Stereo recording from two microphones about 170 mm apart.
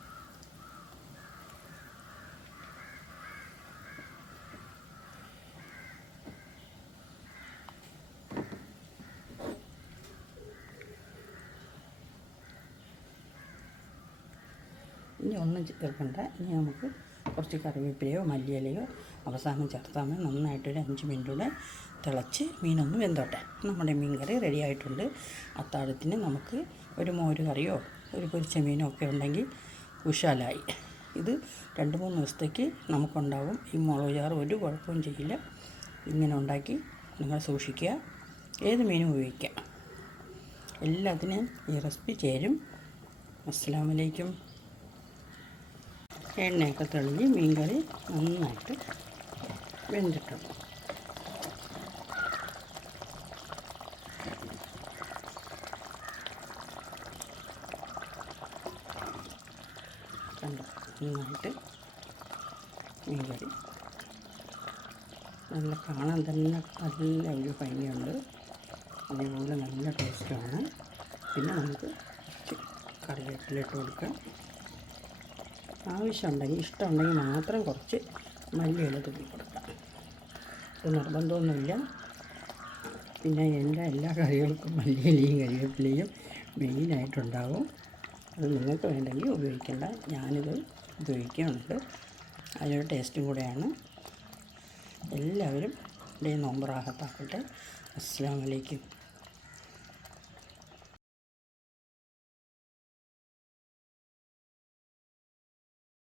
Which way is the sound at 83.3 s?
5° right (ahead or behind).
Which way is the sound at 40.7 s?
10° left (ahead or behind).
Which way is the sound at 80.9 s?
5° right (ahead or behind).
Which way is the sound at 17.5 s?
10° right (ahead or behind).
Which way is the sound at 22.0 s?
Centre (ahead or behind).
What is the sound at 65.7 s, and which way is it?
Speech, centre (ahead or behind).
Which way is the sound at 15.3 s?
5° right (ahead or behind).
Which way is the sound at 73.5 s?
5° right (ahead or behind).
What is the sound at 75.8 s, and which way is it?
Speech, 5° right (ahead or behind).